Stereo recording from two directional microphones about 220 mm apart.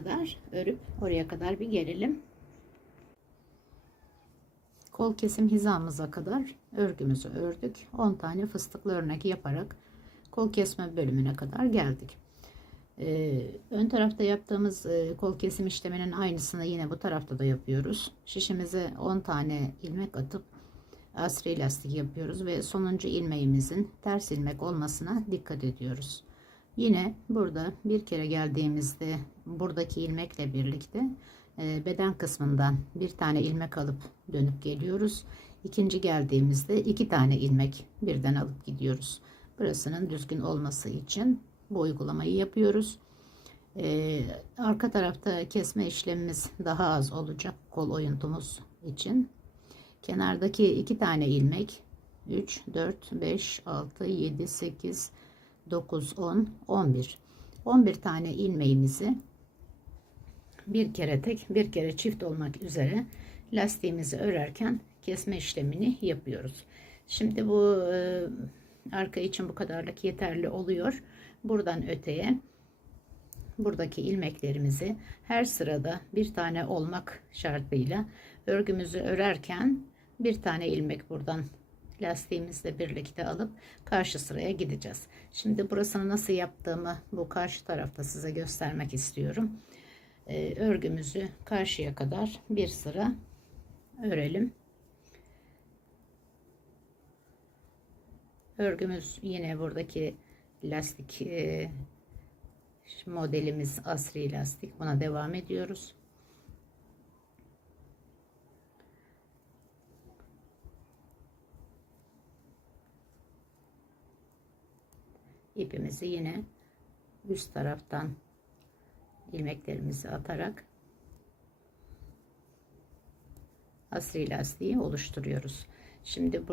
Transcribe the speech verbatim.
kadar örüp oraya kadar bir gerelim. Kol kesim hizamıza kadar örgümüzü ördük. on tane fıstıklı örnek yaparak kol kesme bölümüne kadar geldik. Ee, ön tarafta yaptığımız e, kol kesim işleminin aynısını yine bu tarafta da yapıyoruz. Şişimize on tane ilmek atıp asri lastik yapıyoruz ve sonuncu ilmeğimizin ters ilmek olmasına dikkat ediyoruz. Yine burada bir kere geldiğimizde buradaki ilmekle birlikte e, beden kısmından bir tane ilmek alıp dönüp geliyoruz. İkinci geldiğimizde iki tane ilmek birden alıp gidiyoruz. Burasının düzgün olması için bu uygulamayı yapıyoruz. Ee, arka tarafta kesme işlemimiz daha az olacak kol oyuntumuz için. Kenardaki iki tane ilmek üç, dört, beş, altı, yedi, sekiz, dokuz, on, on bir. on bir tane ilmeğimizi bir kere tek bir kere çift olmak üzere lastiğimizi örerken kesme işlemini yapıyoruz. Şimdi bu e, arka için bu kadarlık yeterli oluyor. Buradan öteye buradaki ilmeklerimizi her sırada bir tane olmak şartıyla örgümüzü örerken bir tane ilmek buradan lastiğimizle birlikte alıp karşı sıraya gideceğiz. Şimdi burasını nasıl yaptığımı bu karşı tarafta size göstermek istiyorum. Ee, örgümüzü karşıya kadar bir sıra örelim. Örgümüz yine buradaki lastik e, modelimiz asri lastik. Buna devam ediyoruz. İpimizi yine üst taraftan ilmeklerimizi atarak asri lastiği oluşturuyoruz. Şimdi bu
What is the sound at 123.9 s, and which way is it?
Speech, 10° right (ahead or behind).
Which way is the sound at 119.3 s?
10° right (ahead or behind).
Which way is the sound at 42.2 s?
20° right (ahead or behind).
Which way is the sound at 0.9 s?
10° right (ahead or behind).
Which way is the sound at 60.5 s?
5° right (ahead or behind).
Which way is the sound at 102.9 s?
10° right (ahead or behind).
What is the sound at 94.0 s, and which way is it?
A woman's voice, 5° right (ahead or behind).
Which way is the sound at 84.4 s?
5° right (ahead or behind).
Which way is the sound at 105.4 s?
10° right (ahead or behind).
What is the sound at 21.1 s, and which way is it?
A woman's voice, 20° right (ahead or behind).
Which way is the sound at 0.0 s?
40° right (ahead or behind).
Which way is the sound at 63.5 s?
Centre (ahead or behind).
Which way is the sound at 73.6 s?
10° right (ahead or behind).